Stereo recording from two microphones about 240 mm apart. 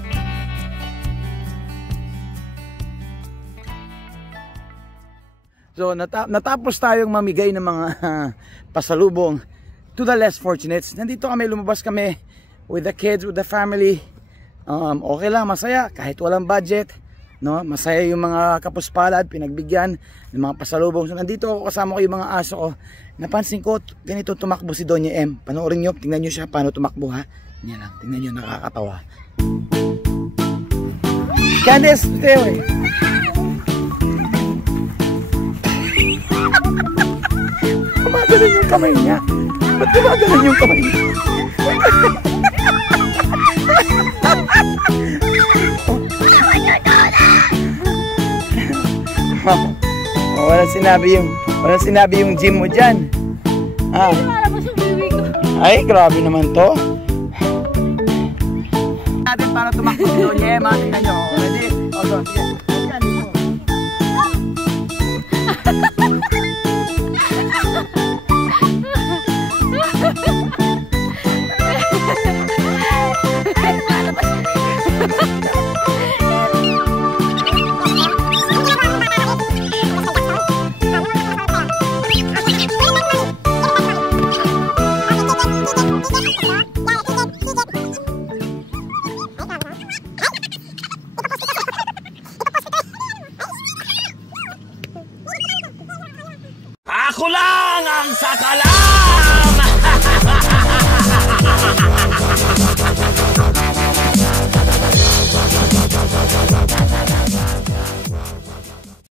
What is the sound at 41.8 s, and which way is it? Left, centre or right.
Speech, centre.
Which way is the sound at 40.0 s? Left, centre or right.
Centre.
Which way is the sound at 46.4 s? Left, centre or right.
Right.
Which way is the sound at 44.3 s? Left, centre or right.
Centre.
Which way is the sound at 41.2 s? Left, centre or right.
Centre.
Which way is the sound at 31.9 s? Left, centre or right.
Centre.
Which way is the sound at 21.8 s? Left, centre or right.
Centre.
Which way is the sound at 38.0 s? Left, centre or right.
Centre.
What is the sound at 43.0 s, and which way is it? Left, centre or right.
Music, centre.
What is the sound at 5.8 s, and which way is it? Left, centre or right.
Speech, centre.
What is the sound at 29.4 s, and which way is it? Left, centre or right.
Music, centre.